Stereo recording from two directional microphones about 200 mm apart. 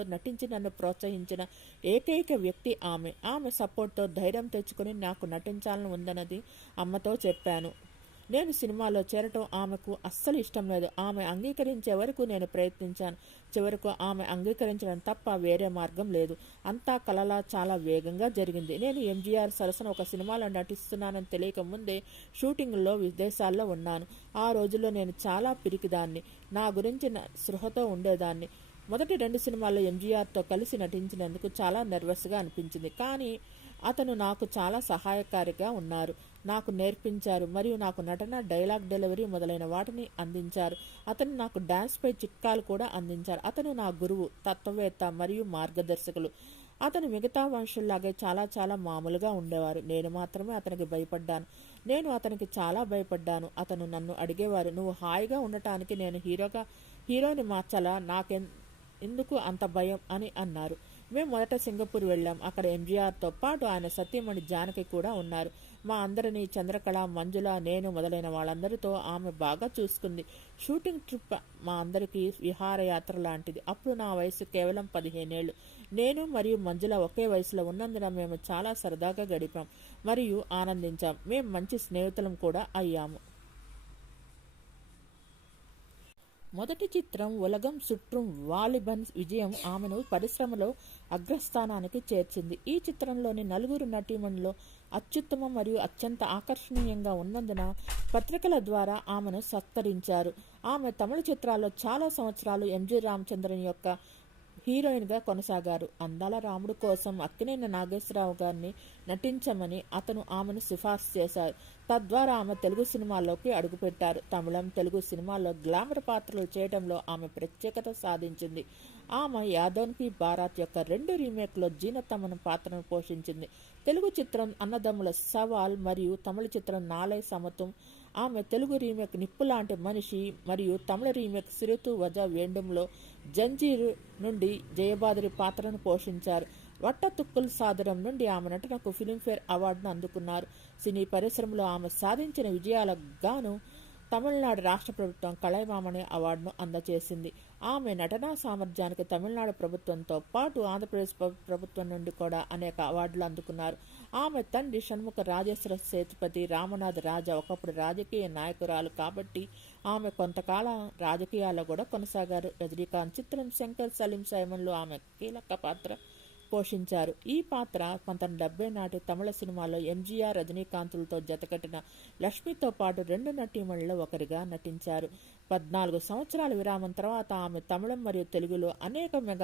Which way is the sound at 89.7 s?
30° right (ahead or behind).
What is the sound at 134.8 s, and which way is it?
Speech, 35° right (ahead or behind).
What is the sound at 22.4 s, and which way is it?
A woman's voice, 35° right (ahead or behind).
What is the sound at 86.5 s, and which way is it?
Speech, 30° right (ahead or behind).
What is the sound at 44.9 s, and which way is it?
Speech, 35° right (ahead or behind).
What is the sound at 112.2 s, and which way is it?
Speech, 35° right (ahead or behind).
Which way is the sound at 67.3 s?
35° right (ahead or behind).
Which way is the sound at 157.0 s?
35° right (ahead or behind).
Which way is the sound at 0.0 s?
35° right (ahead or behind).